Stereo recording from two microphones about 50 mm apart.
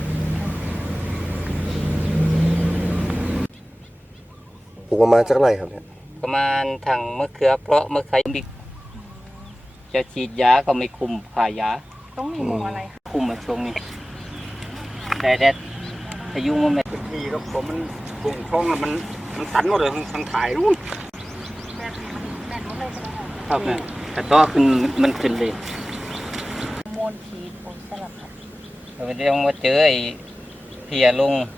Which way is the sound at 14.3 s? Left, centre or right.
Centre.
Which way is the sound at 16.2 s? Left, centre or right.
Centre.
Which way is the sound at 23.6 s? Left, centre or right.
Centre.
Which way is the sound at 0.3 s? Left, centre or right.
Right.